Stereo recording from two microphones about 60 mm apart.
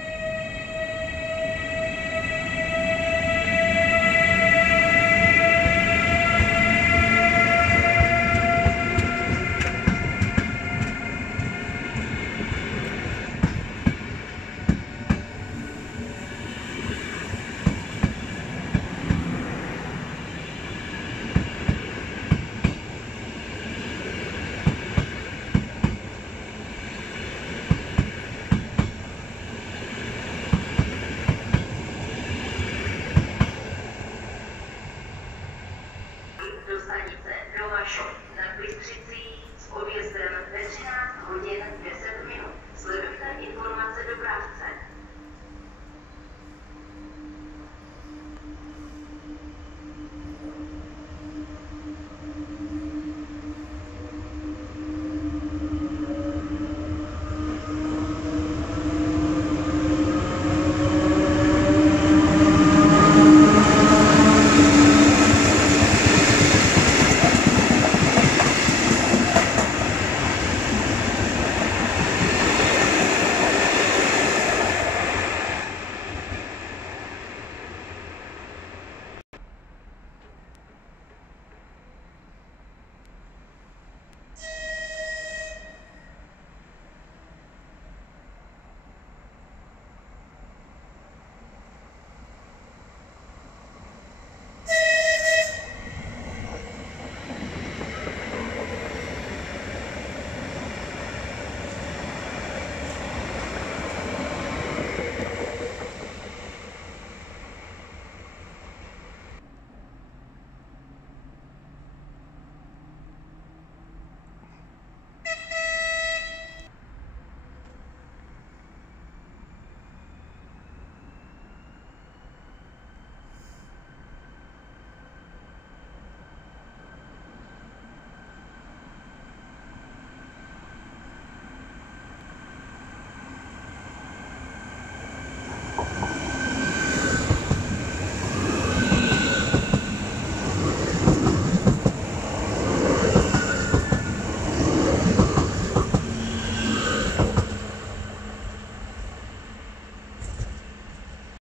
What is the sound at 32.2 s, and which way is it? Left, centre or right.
Vehicle, centre.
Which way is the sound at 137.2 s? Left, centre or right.
Right.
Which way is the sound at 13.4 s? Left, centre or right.
Centre.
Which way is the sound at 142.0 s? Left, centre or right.
Right.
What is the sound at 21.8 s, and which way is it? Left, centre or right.
Train, centre.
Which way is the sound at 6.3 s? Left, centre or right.
Centre.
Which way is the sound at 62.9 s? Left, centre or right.
Right.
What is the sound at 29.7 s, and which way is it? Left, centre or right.
Vehicle, centre.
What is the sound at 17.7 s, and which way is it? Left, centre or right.
Train, centre.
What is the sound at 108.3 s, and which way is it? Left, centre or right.
Train, right.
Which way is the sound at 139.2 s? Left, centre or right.
Right.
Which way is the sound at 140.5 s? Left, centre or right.
Right.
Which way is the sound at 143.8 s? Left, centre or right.
Right.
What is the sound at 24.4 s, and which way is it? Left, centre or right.
Train, centre.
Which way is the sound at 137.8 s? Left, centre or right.
Right.